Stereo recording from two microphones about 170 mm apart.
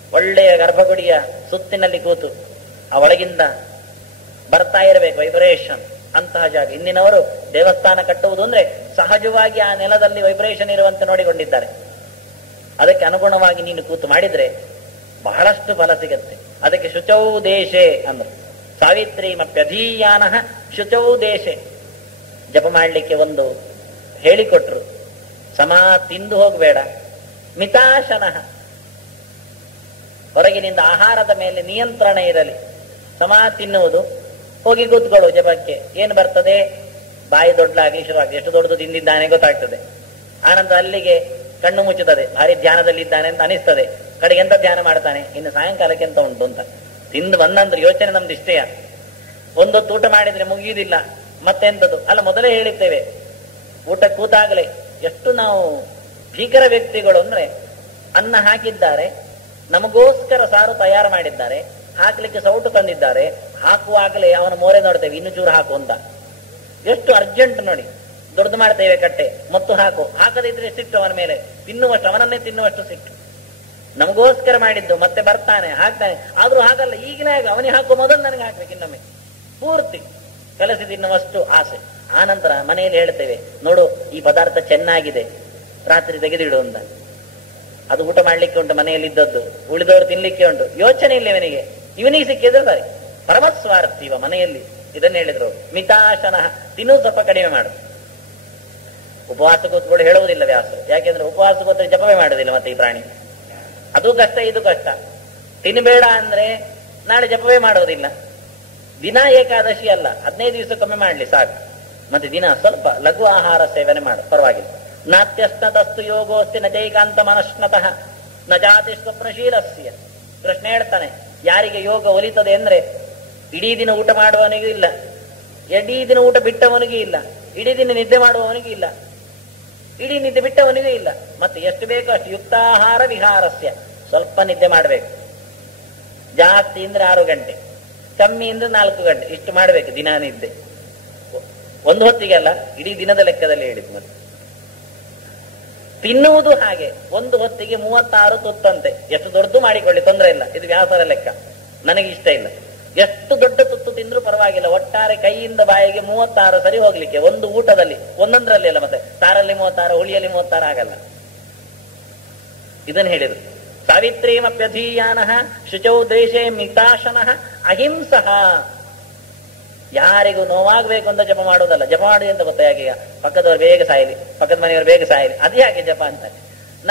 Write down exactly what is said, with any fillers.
ಒಳ್ಳೆಯ ಗರ್ಭಗುಡಿಯ ಸುತ್ತಿನಲ್ಲಿ ಕೂತು ಆ ಒಳಗಿಂದ ಬರ್ತಾ ಇರಬೇಕು ವೈಬ್ರೇಷನ್ ಅಂತಹ ಜಾಗ. ಇಂದಿನವರು ದೇವಸ್ಥಾನ ಕಟ್ಟುವುದು ಅಂದ್ರೆ ಸಹಜವಾಗಿ ಆ ನೆಲದಲ್ಲಿ ವೈಬ್ರೇಷನ್ ಇರುವಂತೆ ನೋಡಿಕೊಂಡಿದ್ದಾರೆ. ಅದಕ್ಕೆ ಅನುಗುಣವಾಗಿ ನೀನು ಕೂತು ಮಾಡಿದ್ರೆ ಬಹಳಷ್ಟು ಫಲ ಸಿಗತ್ತೆ. ಅದಕ್ಕೆ ಶುಚೌ ದೇಶೆ ಅಂದ್ರು. ಸಾವಿತ್ರೀಮಪ್ಯಧೀಯಾನ ಶುಚೌ ದೇಶೆ. ಜಪ ಮಾಡಲಿಕ್ಕೆ ಒಂದು ಹೇಳಿಕೊಟ್ರು. ಸಮ ತಿಂದು ಹೋಗಬೇಡ. ಮಿತಾಶನಃ, ಹೊರಗಿನಿಂದ ಆಹಾರದ ಮೇಲೆ ನಿಯಂತ್ರಣ ಇರಲಿ. ಸಮ ತಿನ್ನುವುದು, ಹೋಗಿ ಕೂತ್ಕೊಳ್ಳು ಜಪಕ್ಕೆ. ಏನು ಬರ್ತದೆ? ಬಾಯಿ ದೊಡ್ಡಲಾಗಿ ಶುರುವಾಗ್ತದೆ. ಎಷ್ಟು ದೊಡ್ಡದು ತಿಂದಿದ್ದಾನೆ ಗೊತ್ತಾಗ್ತದೆ. ಆನಂತರ ಅಲ್ಲಿಗೆ ಕಣ್ಣು ಮುಚ್ಚುತ್ತದೆ. ಭಾರಿ ಧ್ಯಾನದಲ್ಲಿದ್ದಾನೆ ಅಂತ ಅನಿಸ್ತದೆ. ಕಡೆಗೆ ಎಂತ ಧ್ಯಾನ ಮಾಡ್ತಾನೆ, ಇನ್ನು ಸಾಯಂಕಾಲಕ್ಕೆ ಎಂತ ಉಂಟು ಅಂತ. ತಿಂದು ಬಂದಂದ್ರೆ ಯೋಚನೆ ನಮ್ದು ಇಷ್ಟೇಯ. ಒಂದೊತ್ತು ಊಟ ಮಾಡಿದ್ರೆ ಮುಗಿಯುವುದಿಲ್ಲ, ಮತ್ತೆಂತದ್ದು ಅಲ್ಲ. ಮೊದಲೇ ಹೇಳಿದ್ದೇವೆ, ಊಟ ಕೂತಾಗಲೇ ಎಷ್ಟು ನಾವು ಭೀಕರ ವ್ಯಕ್ತಿಗಳು ಅಂದ್ರೆ, ಅನ್ನ ಹಾಕಿದ್ದಾರೆ, ನಮಗೋಸ್ಕರ ಸಾರು ತಯಾರು ಮಾಡಿದ್ದಾರೆ, ಹಾಕ್ಲಿಕ್ಕೆ ಸೌಟು ತಂದಿದ್ದಾರೆ, ಹಾಕುವಾಗಲೇ ಅವನ ಮೋರೆ ನೋಡ್ತೇವೆ, ಇನ್ನು ಚೂರು ಹಾಕು ಅಂತ. ಎಷ್ಟು ಅರ್ಜೆಂಟ್ ನೋಡಿ. ದೊಡ್ಡದು ಮಾಡ್ತೇವೆ ಕಟ್ಟೆ, ಮತ್ತು ಹಾಕು. ಹಾಕದಿದ್ರೆ ಸಿಟ್ಟು ಅವನ ಮೇಲೆ, ತಿನ್ನುವಷ್ಟು ಅವನನ್ನೇ ತಿನ್ನುವಷ್ಟು ಸಿಟ್ಟು. ನಮಗೋಸ್ಕರ ಮಾಡಿದ್ದು, ಮತ್ತೆ ಬರ್ತಾನೆ ಹಾಕ್ತಾನೆ, ಆದ್ರೂ ಹಾಗಲ್ಲ. ಈಗಿನ ಅವನಿಗೆ ಹಾಕೋ ಮೊದಲು ನನಗೆ ಹಾಕ್ಬೇಕು, ಇನ್ನೊಮ್ಮೆ ಪೂರ್ತಿ ಕಲಸಿ ತಿನ್ನುವಷ್ಟು ಆಸೆ. ಆನಂತರ ಮನೆಯಲ್ಲಿ ಹೇಳ್ತೇವೆ, ನೋಡು ಈ ಪದಾರ್ಥ ಚೆನ್ನಾಗಿದೆ, ರಾತ್ರಿ ತೆಗೆದಿಡು ಅಂತ. ಅದು ಊಟ ಮಾಡ್ಲಿಕ್ಕೆ ಉಂಟು, ಮನೆಯಲ್ಲಿ ಇದ್ದದ್ದು, ಉಳಿದವರು ತಿನ್ಲಿಕ್ಕೆ ಉಂಟು. ಯೋಚನೆ ಇಲ್ಲ ಇವನಿಗೆ, ಇವನಿಗೆ ಸಿಕ್ಕಿದ್ರೆ ಸರಿ. ಪರಮಸ್ವಾರ್ಥಿವ ಮನೆಯಲ್ಲಿ ಇದನ್ನ ಹೇಳಿದ್ರು. ಮಿತಾಶನ, ತಿನ್ನು ಸ್ವಲ್ಪ ಕಡಿಮೆ ಮಾಡು. ಉಪವಾಸ ಕೂತ್ಕೊಂಡು ಹೇಳುವುದಿಲ್ಲ ವ್ಯಾಸರು. ಯಾಕೆಂದ್ರೆ ಉಪವಾಸ ಕೂತ್ರೆ ಜಪವೇ ಮಾಡುವುದಿಲ್ಲ ಮತ್ತೆ ಈ ಪ್ರಾಣಿ. ಅದು ಕಷ್ಟ, ಇದು ಕಷ್ಟ. ತಿನ್ನಬೇಡ ಅಂದ್ರೆ ನಾಳೆ ಜಪವೇ ಮಾಡೋದಿಲ್ಲ. ದಿನ ಏಕಾದಶಿ ಅಲ್ಲ, ಹದಿನೈದು ದಿವಸಕ್ಕೊಮ್ಮೆ ಮಾಡ್ಲಿ ಸಾಕು. ಮತ್ತೆ ದಿನ ಸ್ವಲ್ಪ ಲಘು ಆಹಾರ ಸೇವನೆ ಮಾಡು, ಪರವಾಗಿಲ್ಲ. ನಾತ್ಯಸ್ನತಸ್ತು ಯೋಗೋಸ್ತಿ ನಜೈಕಾಂತ ಮನಸ್ನತಃ ನ ಜಾತಿ ಸ್ವಪ್ನಶೀಲಸ್ಯ. ಕೃಷ್ಣ ಹೇಳ್ತಾನೆ, ಯಾರಿಗೆ ಯೋಗ ಒಲಿತದೆ ಅಂದ್ರೆ ಇಡೀ ದಿನ ಊಟ ಮಾಡುವವನಿಗೂ ಇಲ್ಲ, ಇಡೀ ದಿನ ಊಟ ಬಿಟ್ಟವನಿಗೂ ಇಲ್ಲ, ಇಡೀ ದಿನ ನಿದ್ದೆ ಮಾಡುವವನಿಗೂ ಇಲ್ಲ, ಇಡೀ ನಿದ್ದೆ ಬಿಟ್ಟವನಿಗೂ ಇಲ್ಲ. ಮತ್ತೆ ಎಷ್ಟು ಬೇಕೋ ಅಷ್ಟು ಯುಕ್ತಾಹಾರ ವಿಹಾರಸ್ಯ. ಸ್ವಲ್ಪ ನಿದ್ದೆ ಮಾಡಬೇಕು, ಜಾಸ್ತಿ ಅಂದ್ರೆ ಆರು ಗಂಟೆ, ಕಮ್ಮಿ ಅಂದ್ರೆ ನಾಲ್ಕು ಗಂಟೆ, ಇಷ್ಟು ಮಾಡಬೇಕು ದಿನ ನಿದ್ದೆ. ಒಂದು ಹೊತ್ತಿಗೆ ಅಲ್ಲ, ಇಡೀ ದಿನದ ಲೆಕ್ಕದಲ್ಲಿ ಹೇಳಿದ್ದು. ಮತ್ತೆ ತಿನ್ನುವುದು ಹಾಗೆ, ಒಂದು ಹೊತ್ತಿಗೆ ಮೂವತ್ತಾರು ತುತ್ತಂತೆ. ಎಷ್ಟು ದೊಡ್ಡದು ಮಾಡಿಕೊಳ್ಳಿ, ತೊಂದರೆ ಇಲ್ಲ. ಇದು ವ್ಯಾಸರ ಲೆಕ್ಕ, ನನಗೆ ಇಷ್ಟ ಇಲ್ಲ. ಎಷ್ಟು ದೊಡ್ಡ ತುತ್ತು ತಿಂದ್ರೂ ಪರವಾಗಿಲ್ಲ. ಒಟ್ಟಾರೆ ಕೈಯಿಂದ ಬಾಯಿಗೆ ಮೂವತ್ತಾರು ಸರಿ ಹೋಗ್ಲಿಕ್ಕೆ ಒಂದು ಊಟದಲ್ಲಿ, ಒಂದೊಂದರಲ್ಲಿ ಅಲ್ಲ. ಮತ್ತೆ ಸಾರಲ್ಲಿ ಮೂವತ್ತಾರು, ಹುಳಿಯಲ್ಲಿ ಮೂವತ್ತಾರು ಆಗಲ್ಲ. ಇದನ್ನು ಹೇಳಿದ್ರು. ಸಾವಿತ್ರೀಮಪ್ಯಧೀಯಾನ ಶುಚೌ ದೇಶೇ ಮಿತಾಶನಃ ಅಹಿಂಸಃ. ಯಾರಿಗೂ ನೋವಾಗಬೇಕು ಅಂತ ಜಪ ಮಾಡೋದಲ್ಲ. ಜಪ ಮಾಡಿ ಅಂತ ಗೊತ್ತಾ? ಯಾಕೆ? ಪಕ್ಕದವ್ರು ಬೇಗ ಸಾಯಲಿ, ಪಕ್ಕದ ಮನೆಯವರು ಬೇಗ ಸಾಯಲಿ, ಅದು ಯಾಕೆ ಜಪ ಅಂತಾರೆ?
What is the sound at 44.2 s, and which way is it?
A man's voice, 50° right (ahead or behind).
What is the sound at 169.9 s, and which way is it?
A man's voice, 50° right (ahead or behind).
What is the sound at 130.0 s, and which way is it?
A man's voice, 50° right (ahead or behind).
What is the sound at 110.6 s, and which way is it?
A man's voice, 50° right (ahead or behind).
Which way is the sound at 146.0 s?
50° right (ahead or behind).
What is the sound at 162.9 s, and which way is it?
A man's voice, 50° right (ahead or behind).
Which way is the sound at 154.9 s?
50° right (ahead or behind).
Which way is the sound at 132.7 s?
50° right (ahead or behind).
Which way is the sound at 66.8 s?
50° right (ahead or behind).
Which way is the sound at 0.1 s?
50° right (ahead or behind).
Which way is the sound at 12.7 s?
50° right (ahead or behind).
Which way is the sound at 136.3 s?
50° right (ahead or behind).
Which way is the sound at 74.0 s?
50° right (ahead or behind).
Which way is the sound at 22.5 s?
50° right (ahead or behind).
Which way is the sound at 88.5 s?
50° right (ahead or behind).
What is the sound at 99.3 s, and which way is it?
A man's voice, 50° right (ahead or behind).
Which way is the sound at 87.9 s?
50° right (ahead or behind).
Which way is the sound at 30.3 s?
55° right (ahead or behind).